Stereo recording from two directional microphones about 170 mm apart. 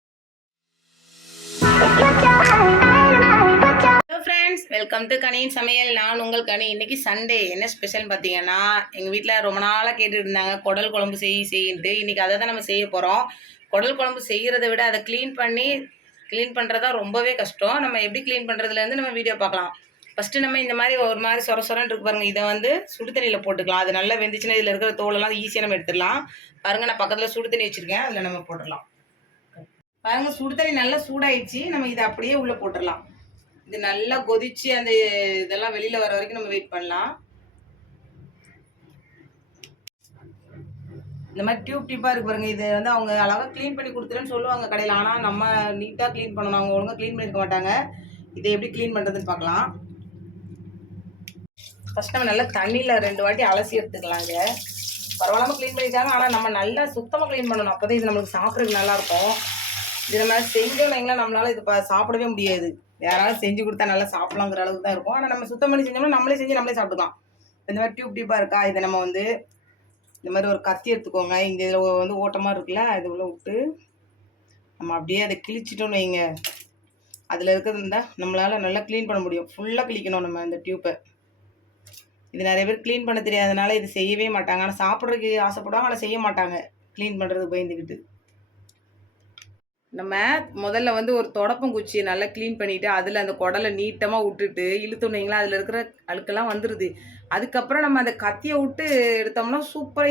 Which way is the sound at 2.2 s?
Centre (ahead or behind).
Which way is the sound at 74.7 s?
55° left (ahead or behind).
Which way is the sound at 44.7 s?
55° left (ahead or behind).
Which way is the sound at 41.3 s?
50° left (ahead or behind).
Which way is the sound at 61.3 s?
45° left (ahead or behind).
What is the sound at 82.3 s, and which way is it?
Speech, 45° left (ahead or behind).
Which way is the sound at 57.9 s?
65° left (ahead or behind).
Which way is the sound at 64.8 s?
50° left (ahead or behind).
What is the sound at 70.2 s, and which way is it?
Speech, 55° left (ahead or behind).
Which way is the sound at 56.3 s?
35° left (ahead or behind).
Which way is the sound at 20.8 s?
40° left (ahead or behind).